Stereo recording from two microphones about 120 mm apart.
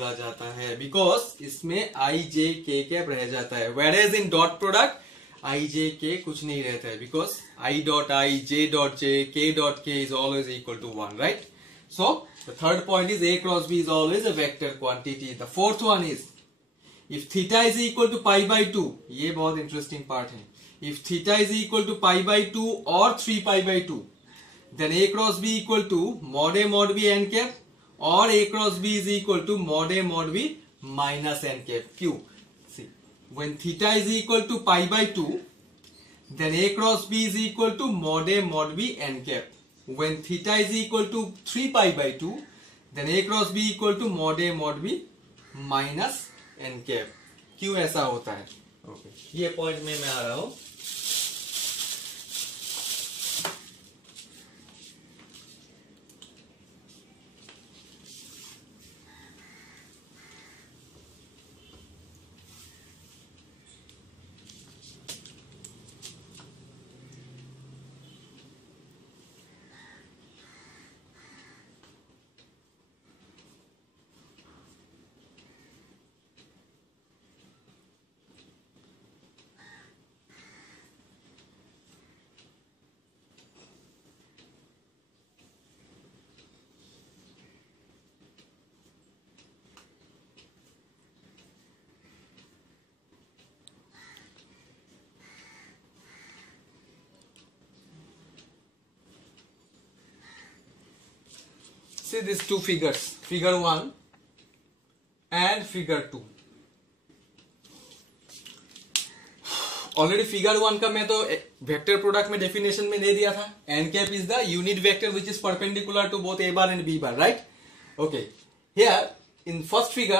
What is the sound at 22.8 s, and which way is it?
Speech, 25° right (ahead or behind).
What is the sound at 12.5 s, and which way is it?
Speech, 15° right (ahead or behind).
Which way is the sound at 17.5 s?
25° right (ahead or behind).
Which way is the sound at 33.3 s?
25° right (ahead or behind).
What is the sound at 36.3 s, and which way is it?
A man's voice, 25° right (ahead or behind).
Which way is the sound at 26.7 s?
25° right (ahead or behind).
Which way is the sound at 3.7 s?
20° right (ahead or behind).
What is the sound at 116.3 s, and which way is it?
Speech, 20° right (ahead or behind).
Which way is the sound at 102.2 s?
5° right (ahead or behind).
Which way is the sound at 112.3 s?
25° right (ahead or behind).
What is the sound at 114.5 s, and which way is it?
Speech, 5° right (ahead or behind).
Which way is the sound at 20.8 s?
20° right (ahead or behind).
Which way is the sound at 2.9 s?
35° right (ahead or behind).